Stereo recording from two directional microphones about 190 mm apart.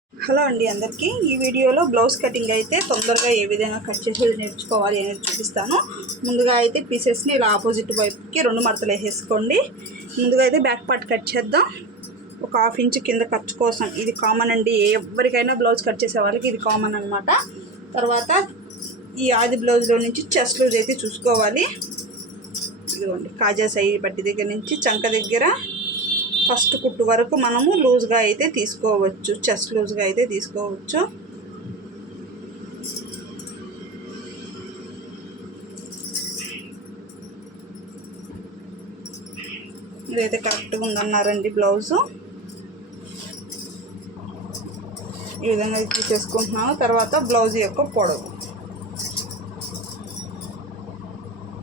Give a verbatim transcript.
Hello అండి అందరికీ ఈ వీడియోలో బ్లౌజ్ కటింగ్ అయితే తొందరగా ఏ విధంగా కట్ చేసేది నేర్చుకోవాలి అనేది చూపిస్తాను। ముందుగా అయితే పీసెస్ని ఇలా ఆపోజిట్ వైపుకి రెండు మడతలు వేసేసుకోండి। ముందుగా అయితే బ్యాక్ పార్ట్ కట్ చేద్దాం। ఒక హాఫ్ ఇంచ్ కింద ఖర్చు కోసం ఇది కామన్ అండి, ఎవరికైనా బ్లౌజ్ కట్ చేసే వాళ్ళకి ఇది కామన్ అనమాట। తర్వాత ఈ ఆది బ్లౌజ్లో నుంచి చెస్ట్ లూజ్ అయితే చూసుకోవాలి। ఇదిగోండి కాజా సైడ్ పట్టి దగ్గర నుంచి చంక దగ్గర ఫస్ట్ కుట్టు వరకు మనము లూజ్గా అయితే తీసుకోవచ్చు, చెస్ట్ లూజ్గా అయితే తీసుకోవచ్చు। ఇదైతే కరెక్ట్గా ఉందన్నారండి బ్లౌజు, ఈ విధంగా తీసేసుకుంటున్నాను। తర్వాత బ్లౌజ్ యొక్క పొడవు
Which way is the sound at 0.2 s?
55° right (ahead or behind).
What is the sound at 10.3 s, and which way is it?
A man's voice, 55° right (ahead or behind).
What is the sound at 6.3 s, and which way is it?
A woman's voice, 30° right (ahead or behind).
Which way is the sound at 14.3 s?
55° right (ahead or behind).